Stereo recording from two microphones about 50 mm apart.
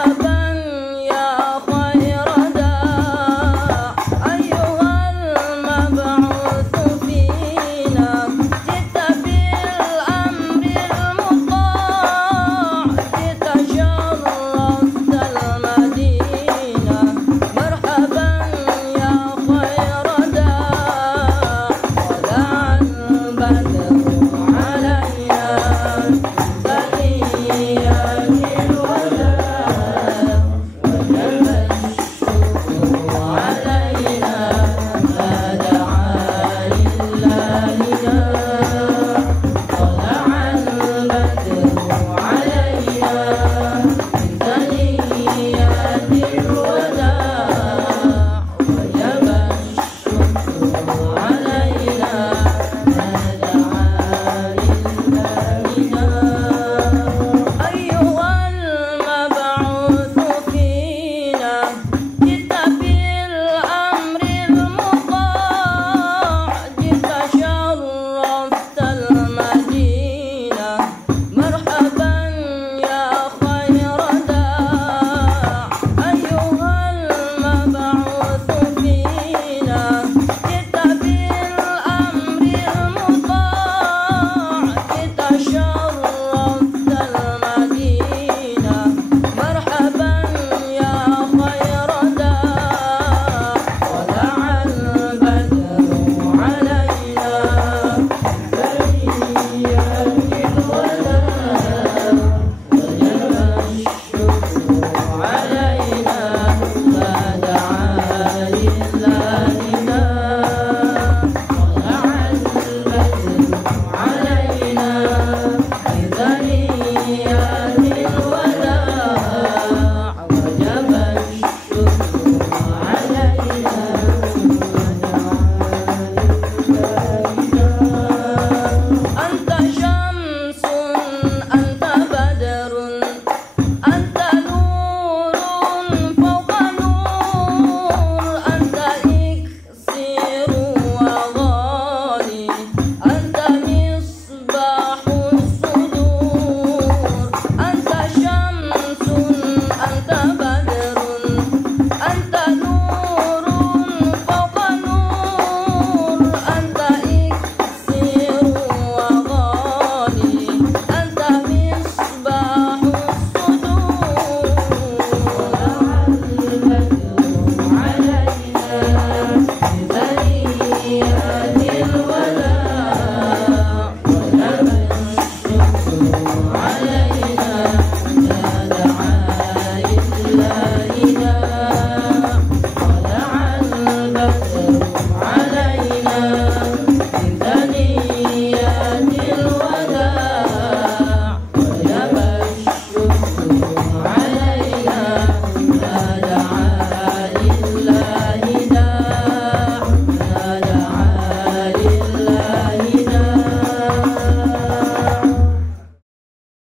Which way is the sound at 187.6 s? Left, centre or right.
Centre.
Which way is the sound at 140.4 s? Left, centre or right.
Right.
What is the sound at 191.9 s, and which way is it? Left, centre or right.
Music, centre.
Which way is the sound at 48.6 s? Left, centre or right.
Right.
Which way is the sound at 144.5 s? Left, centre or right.
Centre.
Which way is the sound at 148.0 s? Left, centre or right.
Centre.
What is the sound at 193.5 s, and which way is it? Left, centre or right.
Music, right.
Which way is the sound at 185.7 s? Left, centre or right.
Right.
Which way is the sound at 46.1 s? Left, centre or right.
Right.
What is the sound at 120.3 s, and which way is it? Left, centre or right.
Music, right.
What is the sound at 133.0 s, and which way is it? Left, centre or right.
Music, right.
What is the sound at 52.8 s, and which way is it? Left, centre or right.
Music, right.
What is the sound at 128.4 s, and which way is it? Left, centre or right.
Music, right.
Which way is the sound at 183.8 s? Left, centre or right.
Right.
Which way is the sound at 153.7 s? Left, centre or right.
Centre.